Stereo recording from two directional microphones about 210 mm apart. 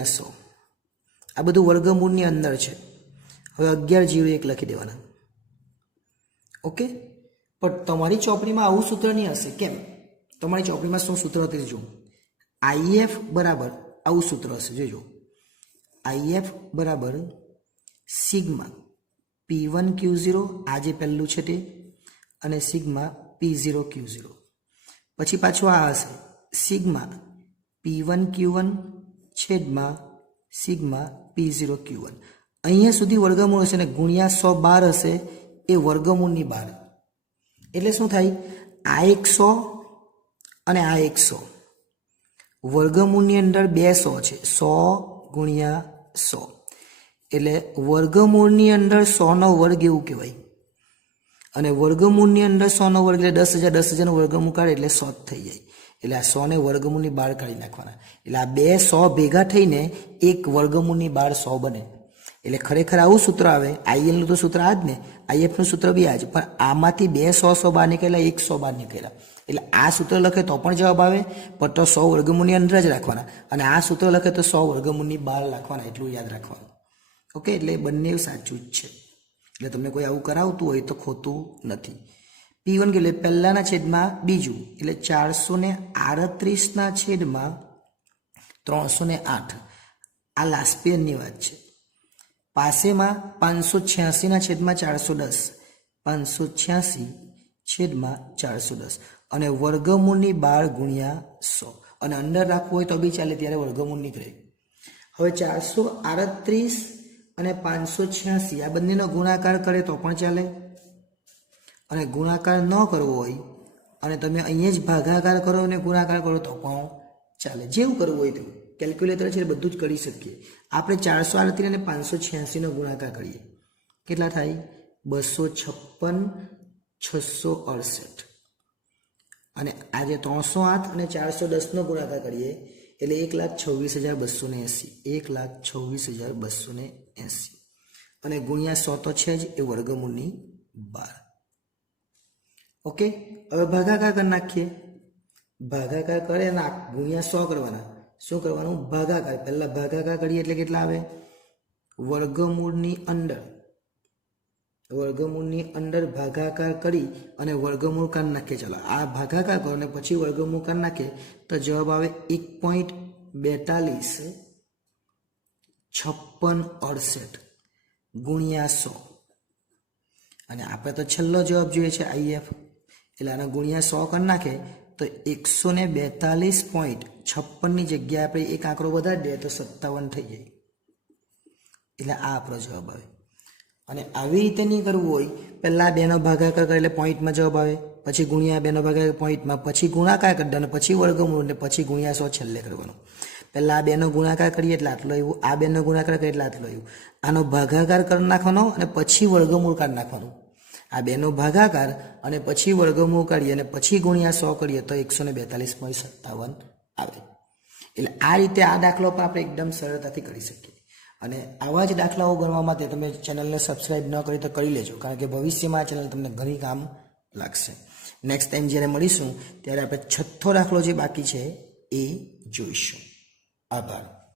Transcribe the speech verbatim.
સો આ બધું વર્ગમૂળની અંદર છે. હવે અગિયાર જીરો એક લખી દેવાના. ઓકે, પણ તમારી ચોપડીમાં આવું સૂત્ર નહીં હશે. કેમ? તમારી ચોપડીમાં શું સૂત્ર હતી જો, આઈએફ બરાબર આવું સૂત્ર હશે. જોજો, આઈએફ બરાબર સિગ્મા પી વન ક્યુ ઝીરો, આ જે પહેલું છે તે, અને સિગ્મા પી ઝીરો ક્યુ ઝીરો. પછી પાછું આ હશે સિગ્મા પી વન ક્યુ વન છેદમાં સિગ્મા પી ઝીરો ક્યુ વન. અહીંયા સુધી વર્ગમૂળ હશે ને ગુણ્યા સો બાર હશે, એ વર્ગમૂળની બાર. એટલે શું થાય? આ એકસો અને આ એકસો, વર્ગમૂળની અંદર બે સો છે, સો ગુણ્યા સો, એટલે વર્ગમૂળની અંદર સોનો વર્ગ એવું કહેવાય. અને વર્ગમૂળની અંદર સોનો વર્ગ એટલે દસ હજાર દસ હજારનું વર્ગમૂળ કાઢે એટલે સો થઈ જાય. એટલે આ સો ને વર્ગમૂળની બાર કાઢી નાખવાના. એટલે આ બે સો ભેગા થઈને એક વર્ગમૂળની બાર સો બને. એટલે ખરેખર આવું સૂત્ર આવે. આઈએલનું તો સૂત્ર આ જ ને, આઈએફનું સૂત્ર બી આ જ, પણ આમાંથી બે સો સો બહાર નીકળેલા, એક સો બહાર નીકળેલા. એટલે આ સૂત્ર લખે તો પણ જવાબ આવે, પણ તો સો વર્ગમૂળની અંદર જ રાખવાના. અને આ સૂત્ર લખે તો સો વર્ગમૂળની બહાર રાખવાના, એટલું યાદ રાખવાનું. ઓકે, એટલે બંને સાચું જ છે. એટલે તમને કોઈ આવું કરાવતું હોય તો ખોટું નથી. પી વન એટલે પહેલાના છેદમાં બીજું, એટલે ચારસો ને આડત્રીસના છેદમાં ત્રણસો ને આઠ. આ લાસ્પિયનની વાત છે. પાસેમાં પાંચસો છ્યાસીના છેદમાં ચારસો દસ, પાંચસો છ્યાસી છેદમાં ચારસો દસ, અને વર્ગમૂળની બાર ગુણ્યા સો. અને અંદર રાખવું હોય તો બી ચાલે, ત્યારે વર્ગમૂળ નીકળે. હવે ચારસો આડત્રીસ અને પાંચસો છ્યાસી આ બંનેનો ગુણાકાર કરે તો પણ ચાલે, અને ગુણાકાર ન કરવો હોય અને તમે અહીંયા જ ભાગાકાર કરો અને ગુણાકાર કરો તો પણ ચાલે. જેવું કરવું હોય તેવું કેલ્ક્યુલેટર છે બધું જ કરી શકીએ. આપણે ચારસો આડત્રીસ અને પાંચસો છ્યાસીનો ગુણાકાર કરીએ, કેટલા થાય? બસો છપ્પન છસો અડસઠ. અને આજે ત્રણસો આઠ અને ચારસો દસનો ગુણાકાર કરીએ એટલે એક લાખ છવ્વીસ હજાર બસો ને એંસી, એક લાખ છવ્વીસ હજાર બસો ને એંસી. અને ગુણ્યા સો તો છે જ, એ વર્ગમૂળની બાર. ઓકે, હવે ભાગાકાર કરી નાખીએ. ભાગાકાર કરે અને ગુણ્યા સો કરવાના. શું કરવાનું? ભાગાકાર. પહેલા ભાગાકાર કરીએ એટલે કેટલા આવે? વર્ગમૂળની અંદર, વર્ગમૂળની અંદર ભાગાકાર કરી અને વર્ગમૂળ કાઢી નાખીએ. ચાલો આ ભાગાકાર કરો અને પછી વર્ગમૂળ કાઢી નાખીએ તો જવાબ આવે એક પોઈન્ટ બેતાલીસ છપ્પન અડસઠ ગુણ્યા સો. અને આપણે તો છેલ્લો જવાબ જોઈએ છે આઈએફ, એટલે આના ગુણ્યા સો કરી નાખે તો એકસો ને બેતાલીસ પોઈન્ટ છપ્પનની જગ્યાએ આપણે એક આંકડો વધારી દઈએ તો સત્તાવન થઈ જાય. એટલે આ આપણો જવાબ આવે. અને આવી રીતે નહીં કરવું હોય, પહેલાં બેનો ભાગાકાર કરે એટલે પોઈન્ટમાં જવાબ આવે, પછી ગુણ્યા બેનો ભાગાકાર પોઈન્ટમાં, પછી ગુણાકાર કરી દેવાનો, પછી વર્ગમૂળ ને પછી ગુણ્યા સો છેલ્લે કરવાનો. પહેલાં આ બેનો ગુણાકાર કરીએ એટલે આટલો આવ્યું, આ બેનો ગુણાકાર કરીએ એટલે આટલો આવ્યું. આનો ભાગાકાર કરી નાખવાનો અને પછી વર્ગમૂળ કાઢી નાખવાનું. આ બેનો ભાગાકાર અને પછી વર્ગમૂળ કાઢીએ અને પછી ગુણ્યા સો કરીએ તો એકસો ને બેતાલીસ પોઈન્ટ સત્તાવન આવે. એટલે આ રીતે આ દાખલો પણ આપણે એકદમ સરળતાથી કરી શકીએ. અને આવા જ દાખલાઓ ગણવા માટે તમે ચેનલને સબસ્ક્રાઈબ ન કરી તો કરી લેજો, કારણ કે ભવિષ્યમાં આ ચેનલ તમને ઘણી કામ લાગશે. નેક્સ્ટ ટાઈમ જ્યારે મળીશું ત્યારે આપણે છઠ્ઠો દાખલો જે બાકી છે એ જોઈશું. આભાર.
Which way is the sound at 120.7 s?
50° right (ahead or behind).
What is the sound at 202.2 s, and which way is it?
A man's voice, 40° right (ahead or behind).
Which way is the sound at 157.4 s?
50° right (ahead or behind).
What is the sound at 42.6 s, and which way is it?
Speech, 50° right (ahead or behind).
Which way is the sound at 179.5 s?
50° right (ahead or behind).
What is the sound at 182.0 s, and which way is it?
A man's voice, 50° right (ahead or behind).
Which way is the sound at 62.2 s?
40° right (ahead or behind).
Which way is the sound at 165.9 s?
55° right (ahead or behind).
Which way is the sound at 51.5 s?
45° right (ahead or behind).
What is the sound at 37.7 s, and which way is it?
A woman's voice, 35° right (ahead or behind).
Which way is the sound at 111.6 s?
50° right (ahead or behind).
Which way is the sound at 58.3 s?
45° right (ahead or behind).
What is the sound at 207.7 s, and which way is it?
A man's voice, 35° right (ahead or behind).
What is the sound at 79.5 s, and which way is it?
Speech, 50° right (ahead or behind).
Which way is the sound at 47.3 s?
50° right (ahead or behind).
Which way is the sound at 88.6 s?
45° right (ahead or behind).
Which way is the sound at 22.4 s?
50° right (ahead or behind).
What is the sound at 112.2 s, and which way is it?
A man's voice, 50° right (ahead or behind).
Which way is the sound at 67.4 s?
50° right (ahead or behind).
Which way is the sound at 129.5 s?
55° right (ahead or behind).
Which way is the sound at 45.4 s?
50° right (ahead or behind).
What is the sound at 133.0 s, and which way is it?
A man's voice, 50° right (ahead or behind).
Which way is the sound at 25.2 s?
50° right (ahead or behind).